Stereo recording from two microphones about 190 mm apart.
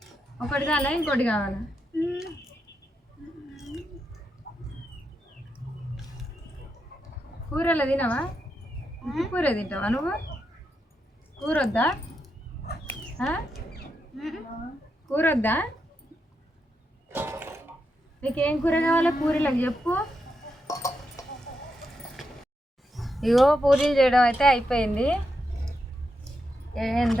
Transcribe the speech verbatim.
ఒకటి చాలా ఇంకోటి కావాలా? కూరలో తినవా? కూర తింటావా నువ్వు? కూర వద్దా? కూర వద్దా? నీకేం కూర కావాలా? పూరీలకు చెప్పు. ఇగో పూరీలు చేయడం అయితే అయిపోయింది. ఎంత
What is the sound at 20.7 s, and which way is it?
Chicken, 15° left (ahead or behind).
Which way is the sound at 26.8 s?
Centre (ahead or behind).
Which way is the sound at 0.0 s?
Centre (ahead or behind).